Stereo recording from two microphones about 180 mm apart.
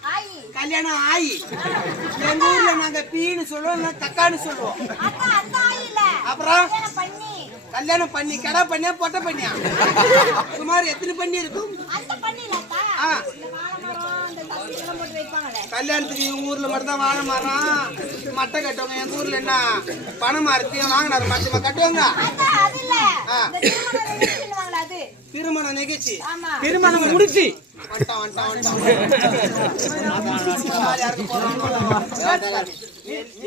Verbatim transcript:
கல்யாணம் ஆயி எங்க ஊர்ல நாங்க பீன்னு சொல்லுவோம், தக்கான்னு சொல்லுவோம். அப்புறம் கல்யாணம் பண்ணி கடை பண்ணியா பொட்டை பண்ணியா சுமார் எத்தனை பண்ணி இருக்கும்? கல்யாணத்துக்கு இவங்க ஊர்ல மட்டும் தான் வாழை மரம் மட்டை கட்டுவாங்க. எங்க ஊர்ல என்ன பணம் மரத்தையும் வாங்கினாரு மரத்தை கட்டுவாங்க. திருமண நிகழ்ச்சி திருமணம் முடிச்சு வந்துட்டான் வந்துட்டான் வந்துட்டான்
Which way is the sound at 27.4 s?
50° right (ahead or behind).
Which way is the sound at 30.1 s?
35° left (ahead or behind).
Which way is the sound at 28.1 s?
30° left (ahead or behind).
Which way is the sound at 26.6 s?
70° right (ahead or behind).